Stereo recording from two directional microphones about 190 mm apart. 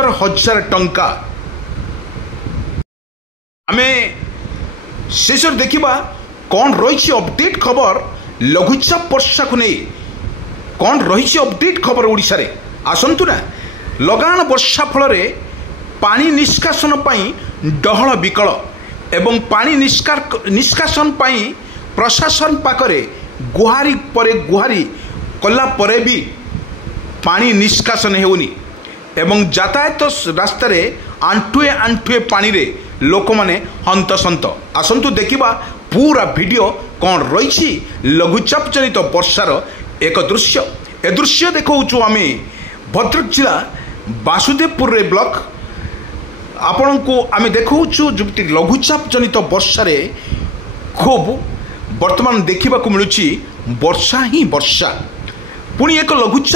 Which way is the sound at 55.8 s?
10° left (ahead or behind).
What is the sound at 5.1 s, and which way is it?
Speech, 15° left (ahead or behind).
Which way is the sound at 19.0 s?
15° left (ahead or behind).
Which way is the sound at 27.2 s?
10° left (ahead or behind).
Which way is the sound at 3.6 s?
10° left (ahead or behind).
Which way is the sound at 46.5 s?
20° left (ahead or behind).